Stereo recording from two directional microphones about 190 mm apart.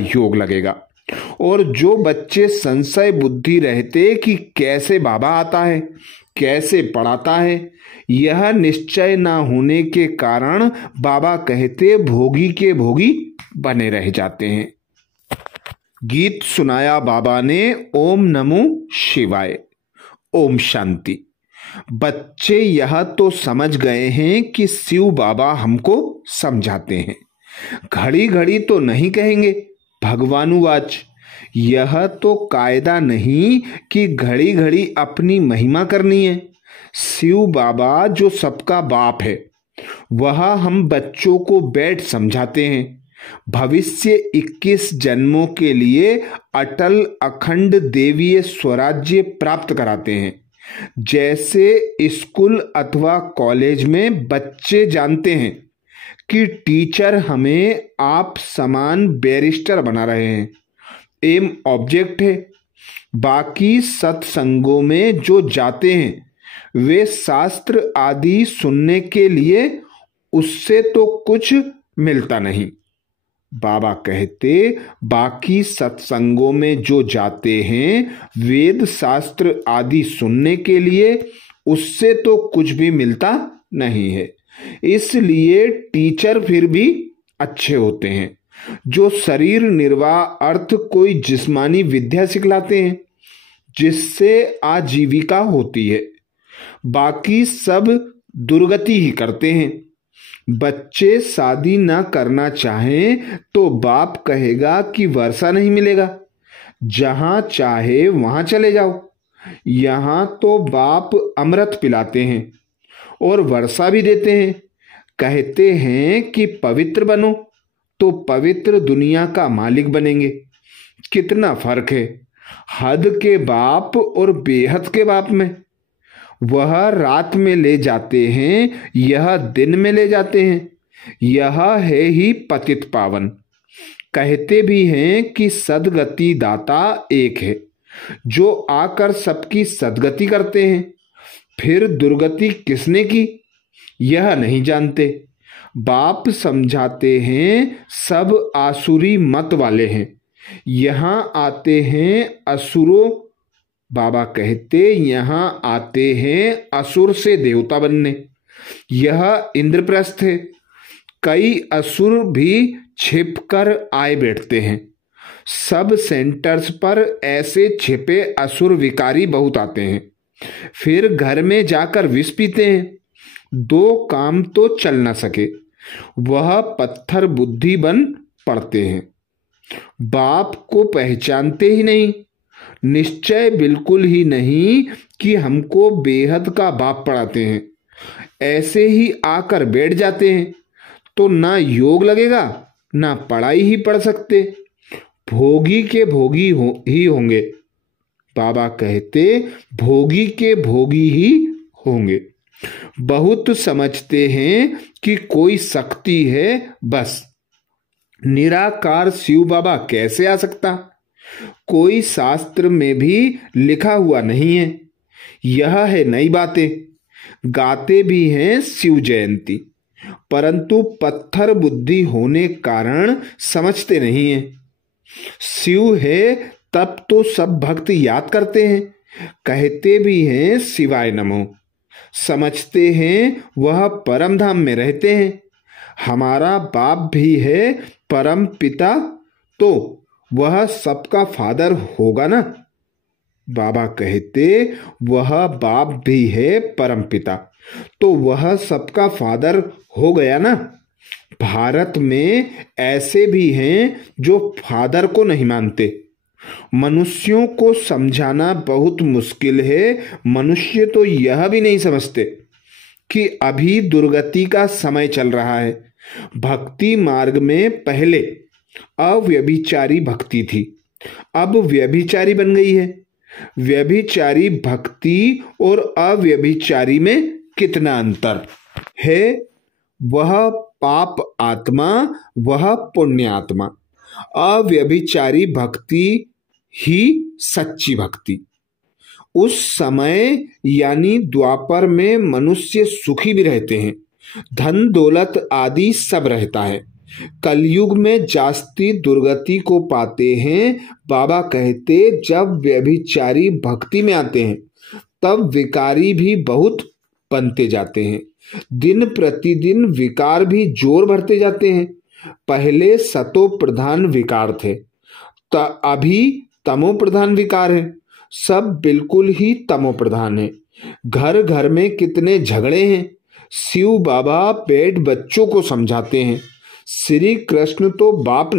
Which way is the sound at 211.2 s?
50° left (ahead or behind).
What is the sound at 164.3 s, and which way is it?
Speech, 45° left (ahead or behind).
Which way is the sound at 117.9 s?
55° left (ahead or behind).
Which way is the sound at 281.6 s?
40° left (ahead or behind).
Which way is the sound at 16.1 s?
50° left (ahead or behind).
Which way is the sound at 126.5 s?
50° left (ahead or behind).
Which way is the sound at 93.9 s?
45° left (ahead or behind).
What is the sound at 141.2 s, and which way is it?
Speech, 55° left (ahead or behind).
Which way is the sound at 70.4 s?
45° left (ahead or behind).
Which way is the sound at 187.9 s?
50° left (ahead or behind).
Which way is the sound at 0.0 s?
50° left (ahead or behind).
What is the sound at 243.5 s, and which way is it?
Speech, 50° left (ahead or behind).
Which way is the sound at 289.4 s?
35° left (ahead or behind).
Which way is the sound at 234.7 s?
45° left (ahead or behind).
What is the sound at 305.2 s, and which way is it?
Speech, 30° left (ahead or behind).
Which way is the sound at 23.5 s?
45° left (ahead or behind).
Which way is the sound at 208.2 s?
45° left (ahead or behind).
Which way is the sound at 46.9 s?
50° left (ahead or behind).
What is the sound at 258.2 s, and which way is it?
Speech, 45° left (ahead or behind).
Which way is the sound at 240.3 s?
45° left (ahead or behind).